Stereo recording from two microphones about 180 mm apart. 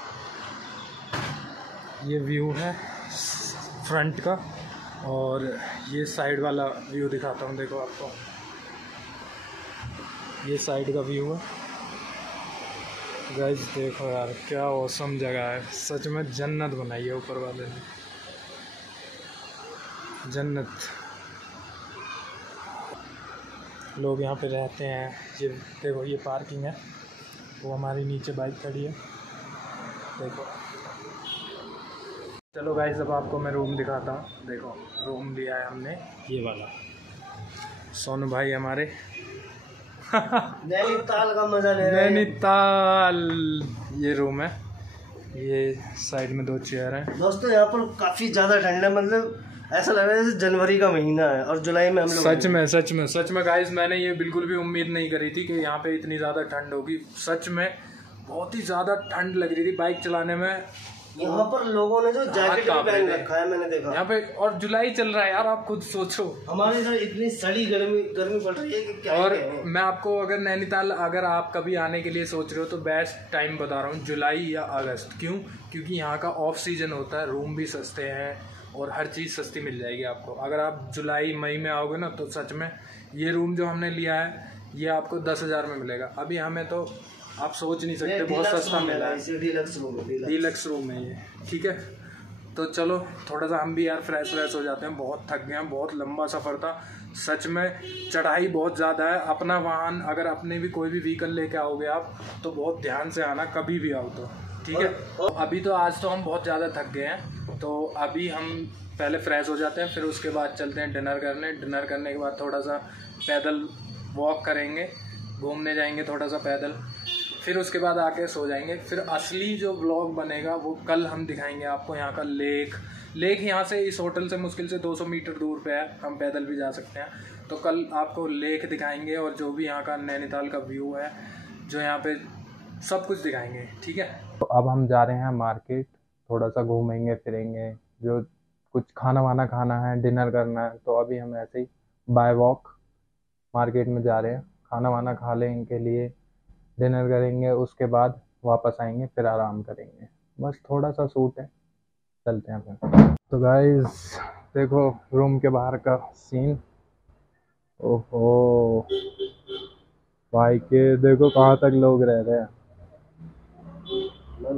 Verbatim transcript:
ये व्यू है फ्रंट का, और ये साइड वाला व्यू दिखाता हूँ। देखो आपको ये साइड का व्यू है गाइस। देखो यार क्या औसम जगह है, सच में जन्नत बनाई है ऊपर वाले ने, जन्नत। लोग यहाँ पे रहते हैं। ये देखो ये पार्किंग है, वो हमारी नीचे बाइक खड़ी है देखो। चलो गाइस अब आपको मैं रूम दिखाता हूँ। देखो रूम लिया है हमने ये वाला, सोनू भाई हमारे नैनीताल का मजा ले रहे हैं। नैनीताल ये रूम है, ये साइड में दो चेयर हैं। दोस्तों यहाँ पर काफ़ी ज़्यादा ठंड है, मतलब ऐसा लग रहा है जैसे जनवरी का महीना है और जुलाई में हम लोग। सच में सच में सच में गाइस, मैंने ये बिल्कुल भी उम्मीद नहीं करी थी कि यहाँ पे इतनी ज़्यादा ठंड होगी। सच में बहुत ही ज़्यादा ठंड लग रही थी बाइक चलाने में। यहाँ पर लोगों ने जो जैकेट भी पहन रखा है मैंने देखा यहाँ पे, और जुलाई चल रहा है यार, आप खुद सोचो हमारे इधर इतनी सड़ी गर्मी गर्मी पड़ रही है कि क्या। और मैं आपको अगर नैनीताल अगर आप कभी आने के लिए सोच रहे हो तो बेस्ट टाइम बता रहा हूँ, जुलाई या अगस्त। क्यों? क्योंकि यहाँ का ऑफ सीजन होता है, रूम भी सस्ते हैं और हर चीज़ सस्ती मिल जाएगी आपको। अगर आप जुलाई मई में आओगे ना तो सच में ये रूम जो हमने लिया है ये आपको दस हज़ार में मिलेगा। अभी हमें तो आप सोच नहीं सकते, बहुत सस्ता मिला है। डीलक्स रूम है, डीलक्स रूम है ये, ठीक है। तो चलो थोड़ा सा हम भी यार फ्रेश फ्रेश हो जाते हैं, बहुत थक गए हैं, बहुत लंबा सफ़र था सच में, चढ़ाई बहुत ज़्यादा है। अपना वाहन अगर अपने भी कोई भी व्हीकल लेके आओगे आप तो बहुत ध्यान से आना कभी भी आओ तो, ठीक है। और अभी तो आज तो हम बहुत ज़्यादा थक गए हैं, तो अभी हम पहले फ्रेश हो जाते हैं, फिर उसके बाद चलते हैं डिनर करने। डिनर करने के बाद थोड़ा सा पैदल वॉक करेंगे, घूमने जाएंगे थोड़ा सा पैदल, फिर उसके बाद आके सो जाएंगे। फिर असली जो व्लॉग बनेगा वो कल हम दिखाएंगे आपको। यहाँ का लेक लेक यहाँ से इस होटल से मुश्किल से दो सौ मीटर दूर पे है, हम पैदल भी जा सकते हैं। तो कल आपको लेक दिखाएंगे और जो भी यहाँ का नैनीताल का व्यू है, जो यहाँ पे सब कुछ दिखाएंगे, ठीक है। तो अब हम जा रहे हैं मार्केट, थोड़ा सा घूमेंगे फिरेंगे, जो कुछ खाना वाना खाना है, डिनर करना है। तो अभी हम ऐसे ही बाय वॉक मार्केट में जा रहे हैं, खाना वाना खा लेने के लिए, डिनर करेंगे, उसके बाद वापस आएंगे, फिर आराम करेंगे। बस थोड़ा सा सूट है, चलते हैं फिर। तो गाइस देखो रूम के बाहर का सीन, ओहो भाई के देखो कहाँ तक लोग रह रहे हैं।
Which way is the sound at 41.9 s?
5° right (ahead or behind).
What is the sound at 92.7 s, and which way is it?
Speech, 10° right (ahead or behind).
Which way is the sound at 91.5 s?
20° right (ahead or behind).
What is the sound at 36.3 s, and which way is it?
Speech, 35° right (ahead or behind).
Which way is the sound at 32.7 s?
5° right (ahead or behind).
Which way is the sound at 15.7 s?
20° right (ahead or behind).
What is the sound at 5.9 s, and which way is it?
Speech, 30° right (ahead or behind).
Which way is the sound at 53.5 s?
Centre (ahead or behind).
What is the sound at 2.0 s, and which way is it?
Speech, 20° right (ahead or behind).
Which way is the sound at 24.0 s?
20° right (ahead or behind).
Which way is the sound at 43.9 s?
5° right (ahead or behind).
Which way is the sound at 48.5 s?
Centre (ahead or behind).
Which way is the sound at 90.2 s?
15° right (ahead or behind).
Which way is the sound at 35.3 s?
15° right (ahead or behind).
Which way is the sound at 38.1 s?
20° right (ahead or behind).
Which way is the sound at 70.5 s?
15° right (ahead or behind).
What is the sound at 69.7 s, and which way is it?
Speech, 15° right (ahead or behind).